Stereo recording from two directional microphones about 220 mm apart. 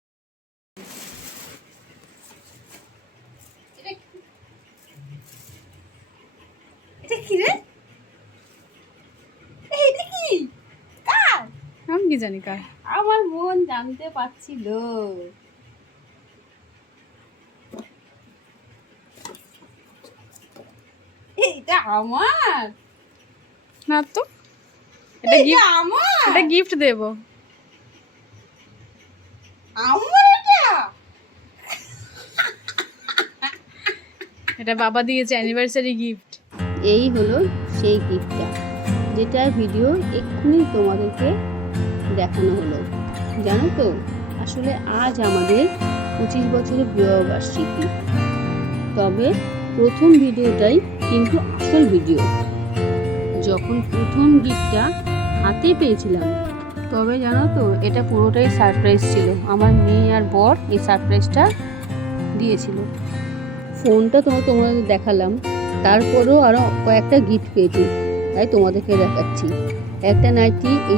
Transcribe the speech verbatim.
এটা কি রে? এটা কি? কার? আমি কি জানি কার? আমার মন জানতে পারছিল। এটা আমার না তো, এটা গিফট আমার, এটা গিফট দেব আমার। এটা এটা বাবা দিয়েছে অ্যানিভার্সারি গিফট। এই হলো সেই গিফটটা, যেটার ভিডিও এক্ষুনি তোমাদেরকে দেখানো হলো। জানো তো, আসলে আজ আমাদের পঁচিশ বছরের বিবাহ বার্ষিকী। তবে প্রথম ভিডিওটাই কিন্তু আসল ভিডিও। যখন প্রথম গিফটটা হাতে পেয়েছিলাম, তবে জানো তো এটা পুরোটাই সারপ্রাইজ ছিল। আমার মেয়ে আর বর এই সারপ্রাইজটা দিয়েছিল। ফোনটা তোমার তোমাদের দেখালাম, তারপরেও আরও কয়েকটা গিফট পেয়েছি, তাই তোমাদেরকে দেখাচ্ছি। একটা নাইটি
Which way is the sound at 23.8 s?
15° left (ahead or behind).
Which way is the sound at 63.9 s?
30° right (ahead or behind).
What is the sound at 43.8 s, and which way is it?
Speech, 35° right (ahead or behind).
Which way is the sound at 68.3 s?
40° right (ahead or behind).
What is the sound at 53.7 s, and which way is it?
Speech, centre (ahead or behind).